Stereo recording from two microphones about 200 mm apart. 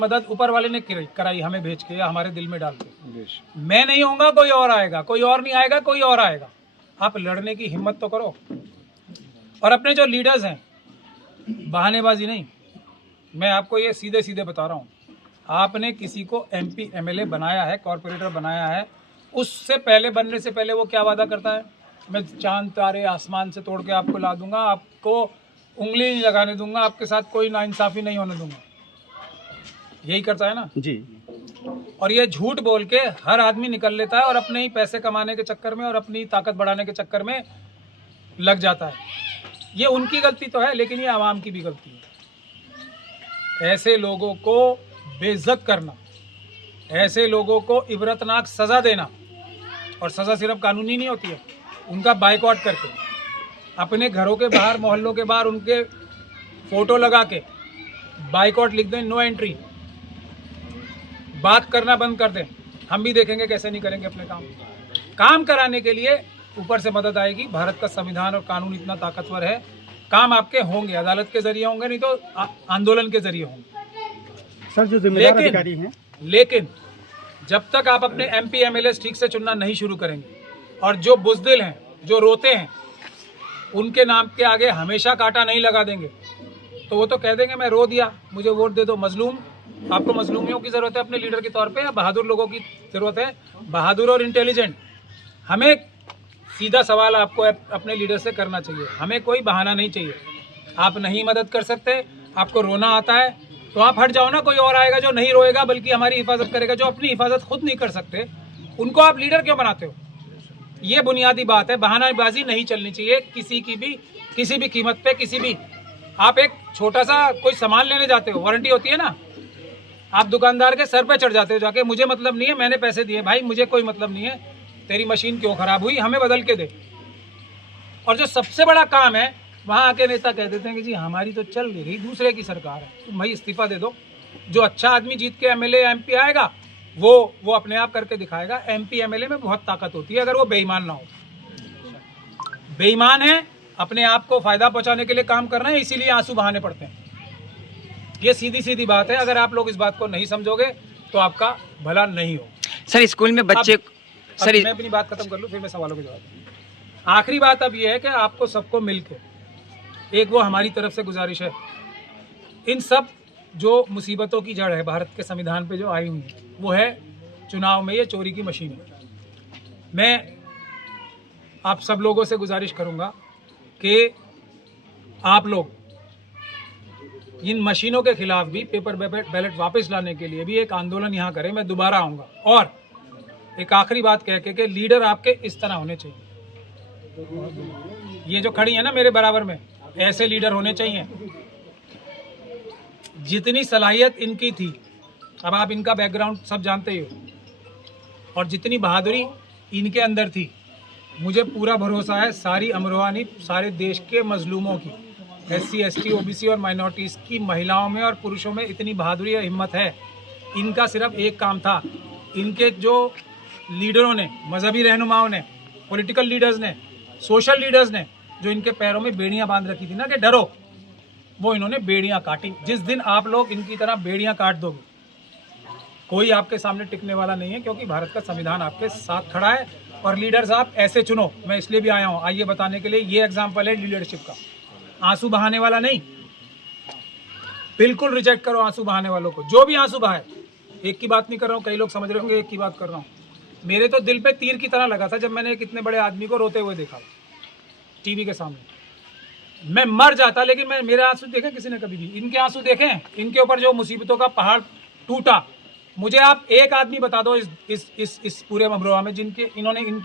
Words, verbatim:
मदद ऊपर वाले ने कराई, हमें भेज के या हमारे दिल में डाल के। मैं नहीं होऊंगा, कोई और आएगा, कोई और नहीं आएगा, कोई और आएगा। आप लड़ने की हिम्मत तो करो। और अपने जो लीडर्स हैं, बहानेबाजी नहीं, मैं आपको ये सीधे सीधे बता रहा हूँ, आपने किसी को एमपी एमएलए बनाया है, कॉर्पोरेटर बनाया है, उससे पहले बनने से पहले वो क्या वादा करता है, मैं चांद तारे आसमान से तोड़ के आपको ला दूंगा, आपको उंगली नहीं लगाने दूंगा, आपके साथ कोई नाइंसाफी नहीं होने दूंगा। यही करता है ना जी। और ये झूठ बोल के हर आदमी निकल लेता है और अपने ही पैसे कमाने के चक्कर में और अपनी ताकत बढ़ाने के चक्कर में लग जाता है। ये उनकी गलती तो है, लेकिन ये आवाम की भी गलती है। ऐसे लोगों को बेइज्जत करना, ऐसे लोगों को इबरतनाक सज़ा देना, और सज़ा सिर्फ कानूनी नहीं होती है, उनका बाइकआउट करके, अपने घरों के बाहर, मोहल्लों के बाहर उनके फोटो लगा के बाइकआउट लिख दें, नो एंट्री, बात करना बंद कर दें। हम भी देखेंगे कैसे नहीं करेंगे अपने काम। काम कराने के लिए ऊपर से मदद आएगी। भारत का संविधान और कानून इतना ताकतवर है, काम आपके होंगे, अदालत के जरिए होंगे, नहीं तो आंदोलन के जरिए होंगे। सर जो जिम्मेदार अधिकारी हैं, लेकिन जब तक आप अपने एमपी एमएलए ठीक से चुनना नहीं शुरू करेंगे, और जो बुज़दिल हैं, जो रोते हैं, उनके नाम के आगे हमेशा कांटा नहीं लगा देंगे, तो वो तो कह देंगे मैं रो दिया, मुझे वोट दे दो। मजलूम, आपको मजलूमियों की ज़रूरत है अपने लीडर के तौर पे, या बहादुर लोगों की ज़रूरत है, बहादुर और इंटेलिजेंट। हमें सीधा सवाल आपको अपने लीडर से करना चाहिए, हमें कोई बहाना नहीं चाहिए। आप नहीं मदद कर सकते, आपको रोना आता है, तो आप हट जाओ ना, कोई और आएगा जो नहीं रोएगा बल्कि हमारी हिफाजत करेगा। जो अपनी हिफाजत खुद नहीं कर सकते, उनको आप लीडर क्यों बनाते हो? ये बुनियादी बात है। बहानाबाजी नहीं चलनी चाहिए किसी की भी, किसी भी कीमत पे, किसी भी। आप एक छोटा सा कोई सामान लेने जाते हो, वारंटी होती है ना, आप दुकानदार के सर पे चढ़ जाते हो जाके, मुझे मतलब नहीं है, मैंने पैसे दिए, भाई मुझे कोई मतलब नहीं है, तेरी मशीन क्यों खराब हुई, हमें बदल के दे। और जो सबसे बड़ा काम है, वहाँ आके नेता कह देते हैं कि जी हमारी तो चल रही, दूसरे की सरकार है, तुम भाई इस्तीफा दे दो। जो अच्छा आदमी जीत के एमएलए एमपी आएगा, वो वो अपने आप करके दिखाएगा। एमपी एमएलए में बहुत ताकत होती है, अगर वो बेईमान ना हो। बेईमान है, अपने आप को फायदा पहुंचाने के लिए काम कर रहे हैं, इसीलिए आंसू बहाने पड़ते हैं। ये सीधी सीधी बात है। अगर आप लोग इस बात को नहीं समझोगे तो आपका भला नहीं हो। सर स्कूल में बच्चे, सर मैं अपनी बात खत्म कर लूँ, फिर मैं सवालों के जवाब। आखिरी बात अब ये है कि आपको सबको मिलकर, एक वो हमारी तरफ से गुजारिश है, इन सब जो मुसीबतों की जड़ है भारत के संविधान पे जो आई हुई है, वो है चुनाव में ये चोरी की मशीन। मैं आप सब लोगों से गुजारिश करूंगा कि आप लोग इन मशीनों के खिलाफ भी, पेपर बैलेट वापस लाने के लिए भी एक आंदोलन यहाँ करें। मैं दोबारा आऊँगा। और एक आखिरी बात कह के कि लीडर आपके इस तरह होने चाहिए, ये जो खड़ी है ना मेरे बराबर में, ऐसे लीडर होने चाहिए। जितनी सलाहियत इनकी थी, अब आप इनका बैकग्राउंड सब जानते ही हो, और जितनी बहादुरी इनके अंदर थी, मुझे पूरा भरोसा है सारी अमरोहा नहीं, सारे देश के मजलूमों की, S C S T O B C और माइनॉरिटीज़ की महिलाओं में और पुरुषों में इतनी बहादुरी और हिम्मत है। इनका सिर्फ एक काम था, इनके जो लीडरों ने, मजहबी रहनुमाओं ने, पॉलिटिकल लीडर्स ने, सोशल लीडर्स ने, जो इनके पैरों में बेड़ियां बांध रखी थी ना कि डरो, वो इन्होंने बेड़ियां काटी। जिस दिन आप लोग इनकी तरह बेड़ियां काट दोगे, कोई आपके सामने टिकने वाला नहीं है, क्योंकि भारत का संविधान आपके साथ खड़ा है। और लीडर्स आप ऐसे चुनो, मैं इसलिए भी आया हूँ आइए बताने के लिए, ये एग्जाम्पल है लीडरशिप का। आंसू बहाने वाला नहीं, बिल्कुल रिजेक्ट करो आंसू बहाने वालों को, जो भी आंसू बहाए। एक की बात नहीं कर रहा हूँ, कई लोग समझ रहे होंगे एक की बात कर रहा हूँ। मेरे तो दिल पे तीर की तरह लगा था जब मैंने कितने बड़े आदमी को रोते हुए देखा टीवी के सामने। मैं मर जाता, लेकिन मैं मेरे आंसू देखे किसी ने कभी भी? इनके आंसू देखे? इनके ऊपर जो मुसीबतों का पहाड़ टूटा, मुझे आप एक आदमी बता दो इस इस इस, इस पूरे अमरोहा में जिनके इन्होंने इन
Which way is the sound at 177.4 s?
5° right (ahead or behind).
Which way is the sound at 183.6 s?
10° right (ahead or behind).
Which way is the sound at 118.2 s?
5° right (ahead or behind).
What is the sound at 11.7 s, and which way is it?
A man's voice, 5° right (ahead or behind).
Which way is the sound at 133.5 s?
5° right (ahead or behind).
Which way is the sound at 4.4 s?
5° right (ahead or behind).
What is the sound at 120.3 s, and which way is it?
Speech, 10° right (ahead or behind).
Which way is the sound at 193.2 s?
10° right (ahead or behind).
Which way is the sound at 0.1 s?
5° right (ahead or behind).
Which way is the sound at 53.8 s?
5° right (ahead or behind).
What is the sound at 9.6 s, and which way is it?
A man's voice, 5° right (ahead or behind).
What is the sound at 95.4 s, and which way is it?
A man's voice, 10° right (ahead or behind).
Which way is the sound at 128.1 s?
10° right (ahead or behind).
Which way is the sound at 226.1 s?
10° right (ahead or behind).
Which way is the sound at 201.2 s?
10° right (ahead or behind).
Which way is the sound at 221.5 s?
5° right (ahead or behind).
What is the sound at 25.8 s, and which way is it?
A man's voice, 5° right (ahead or behind).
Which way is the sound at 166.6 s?
5° right (ahead or behind).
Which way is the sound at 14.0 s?
5° right (ahead or behind).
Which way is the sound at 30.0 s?
5° right (ahead or behind).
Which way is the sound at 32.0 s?
10° right (ahead or behind).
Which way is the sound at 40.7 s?
5° right (ahead or behind).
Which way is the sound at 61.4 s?
5° right (ahead or behind).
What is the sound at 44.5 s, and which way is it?
A man's voice, 5° right (ahead or behind).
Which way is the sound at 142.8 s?
10° right (ahead or behind).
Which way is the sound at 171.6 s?
5° right (ahead or behind).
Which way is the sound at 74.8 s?
40° left (ahead or behind).